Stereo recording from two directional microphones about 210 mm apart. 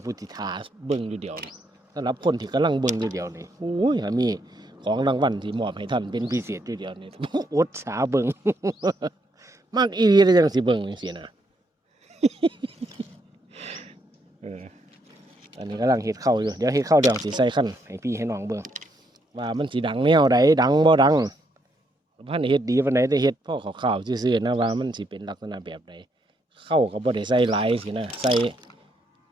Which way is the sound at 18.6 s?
40° right (ahead or behind).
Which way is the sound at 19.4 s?
20° right (ahead or behind).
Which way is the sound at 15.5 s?
20° right (ahead or behind).